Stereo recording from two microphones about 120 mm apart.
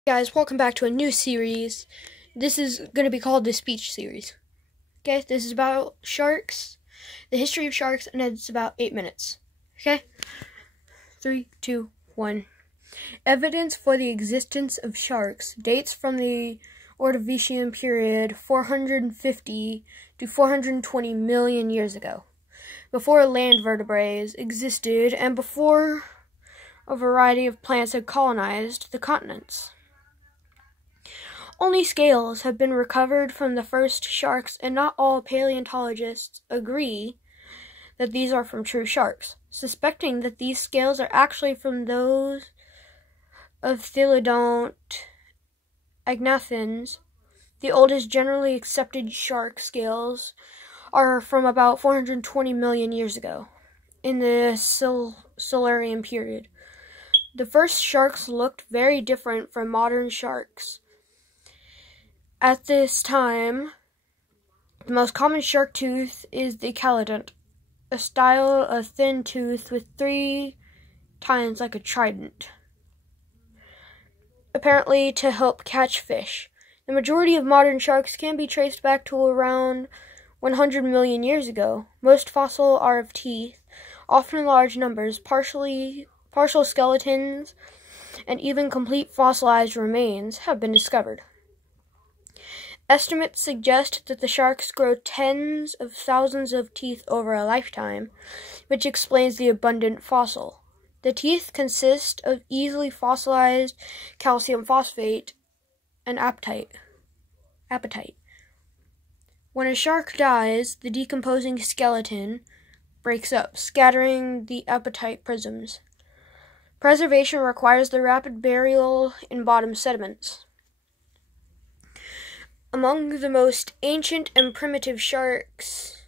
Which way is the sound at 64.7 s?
15° right (ahead or behind).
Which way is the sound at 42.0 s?
15° right (ahead or behind).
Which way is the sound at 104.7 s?
15° right (ahead or behind).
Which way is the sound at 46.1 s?
15° right (ahead or behind).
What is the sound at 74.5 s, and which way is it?
Speech, 15° right (ahead or behind).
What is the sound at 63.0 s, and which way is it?
Speech, 10° right (ahead or behind).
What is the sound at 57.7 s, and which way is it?
Speech, 15° right (ahead or behind).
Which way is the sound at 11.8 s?
10° right (ahead or behind).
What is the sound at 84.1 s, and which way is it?
Speech, 15° right (ahead or behind).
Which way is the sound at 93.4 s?
15° right (ahead or behind).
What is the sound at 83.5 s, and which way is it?
Whispering, 15° right (ahead or behind).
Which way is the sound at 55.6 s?
15° right (ahead or behind).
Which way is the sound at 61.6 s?
5° right (ahead or behind).